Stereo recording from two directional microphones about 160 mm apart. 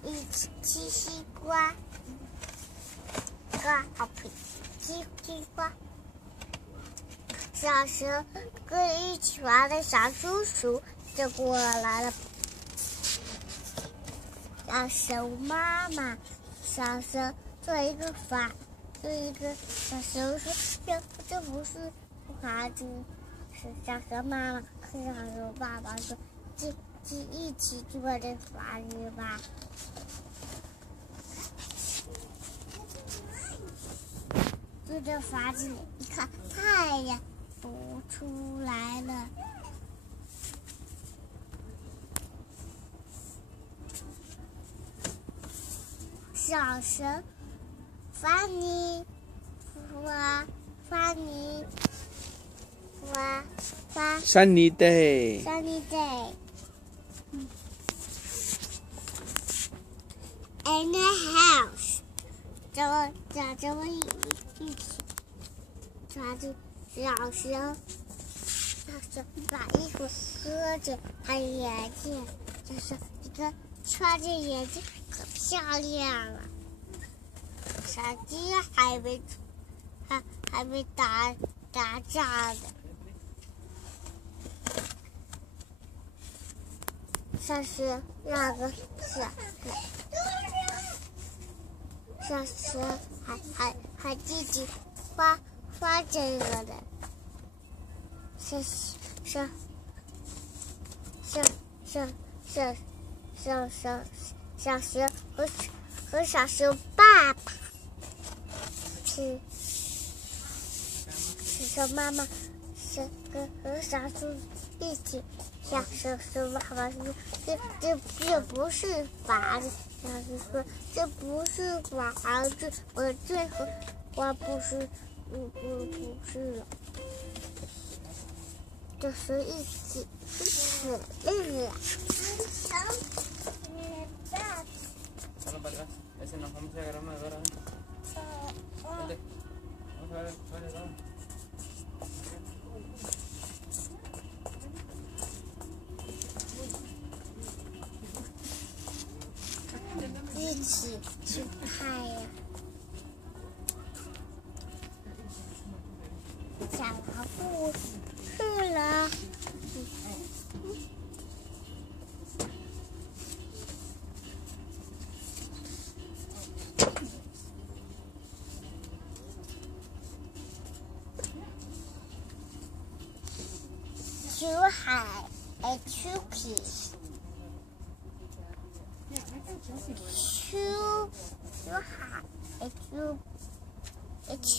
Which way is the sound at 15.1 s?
10° left (ahead or behind).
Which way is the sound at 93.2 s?
15° left (ahead or behind).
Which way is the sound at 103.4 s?
5° right (ahead or behind).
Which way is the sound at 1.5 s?
10° left (ahead or behind).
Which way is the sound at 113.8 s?
Centre (ahead or behind).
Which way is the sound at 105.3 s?
20° left (ahead or behind).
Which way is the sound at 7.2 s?
5° right (ahead or behind).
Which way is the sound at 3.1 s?
Centre (ahead or behind).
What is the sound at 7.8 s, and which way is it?
A child's voice, 10° left (ahead or behind).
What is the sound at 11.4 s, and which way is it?
A child's voice, 20° left (ahead or behind).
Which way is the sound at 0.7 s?
35° left (ahead or behind).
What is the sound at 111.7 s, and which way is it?
Speech, 10° left (ahead or behind).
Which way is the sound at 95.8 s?
20° left (ahead or behind).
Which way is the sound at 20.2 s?
Centre (ahead or behind).